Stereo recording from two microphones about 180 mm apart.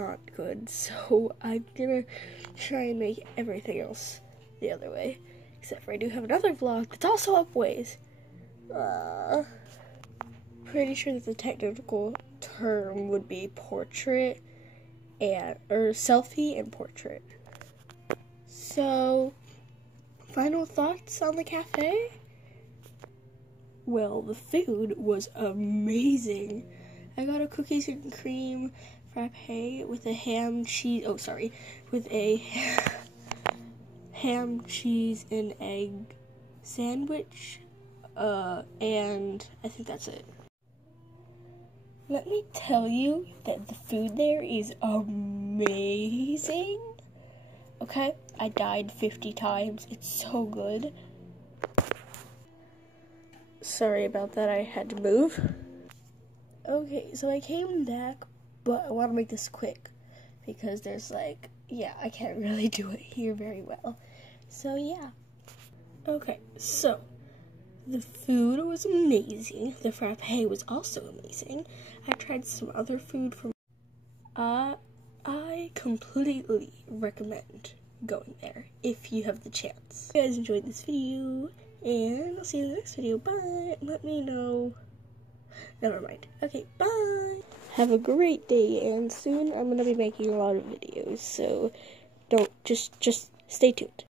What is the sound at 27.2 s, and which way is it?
Speech, 45° left (ahead or behind).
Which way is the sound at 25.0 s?
45° left (ahead or behind).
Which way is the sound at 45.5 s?
40° left (ahead or behind).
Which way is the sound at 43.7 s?
15° right (ahead or behind).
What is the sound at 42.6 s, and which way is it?
A woman's voice, 40° left (ahead or behind).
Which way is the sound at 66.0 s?
40° left (ahead or behind).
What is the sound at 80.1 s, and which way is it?
A woman's voice, 40° left (ahead or behind).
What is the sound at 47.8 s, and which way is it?
A woman's voice, 40° left (ahead or behind).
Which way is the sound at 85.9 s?
35° left (ahead or behind).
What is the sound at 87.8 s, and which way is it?
Speech, 35° right (ahead or behind).